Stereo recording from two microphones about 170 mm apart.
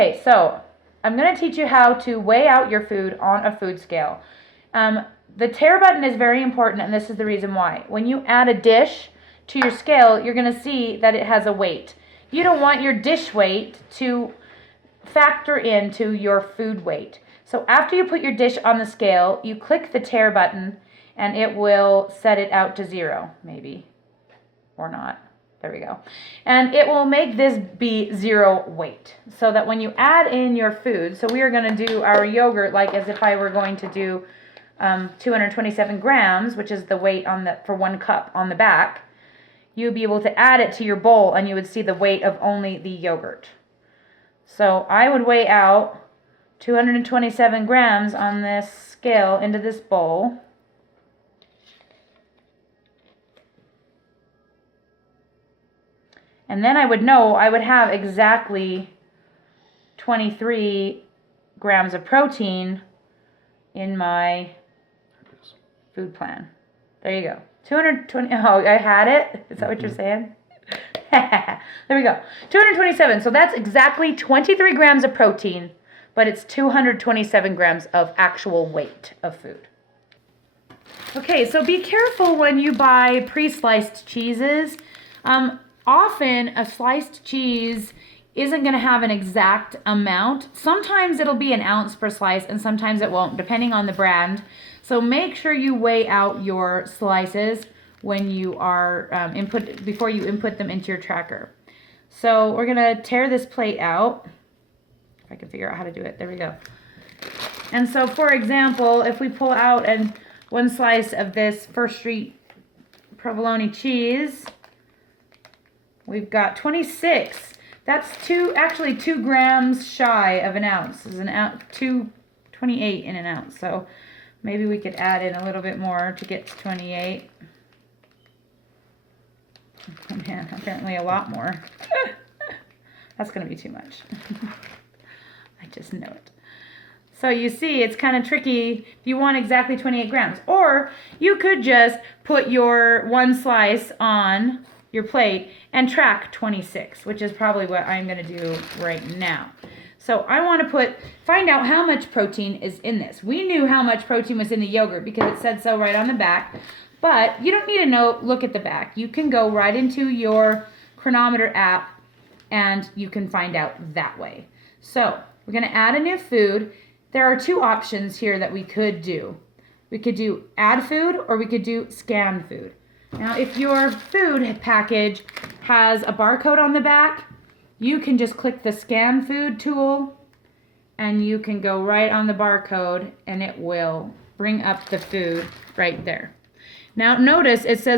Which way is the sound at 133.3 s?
85° left.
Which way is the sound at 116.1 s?
70° left (ahead or behind).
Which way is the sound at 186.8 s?
90° left.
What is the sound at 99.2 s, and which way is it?
Speech, 90° left.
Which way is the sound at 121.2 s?
85° left.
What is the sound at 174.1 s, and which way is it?
Speech, 45° left (ahead or behind).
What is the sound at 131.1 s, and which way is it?
A woman's voice, 75° left (ahead or behind).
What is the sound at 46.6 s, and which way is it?
Speech, 45° left (ahead or behind).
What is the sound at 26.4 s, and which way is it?
A woman's voice, 40° left (ahead or behind).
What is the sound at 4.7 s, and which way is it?
A woman's voice, 35° left (ahead or behind).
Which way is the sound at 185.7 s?
90° left.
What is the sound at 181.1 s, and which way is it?
Speech, 35° left (ahead or behind).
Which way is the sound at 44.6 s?
40° left (ahead or behind).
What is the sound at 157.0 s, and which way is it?
A woman's voice, 65° left (ahead or behind).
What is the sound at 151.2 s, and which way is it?
A woman's voice, 60° left (ahead or behind).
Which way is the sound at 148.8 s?
90° left.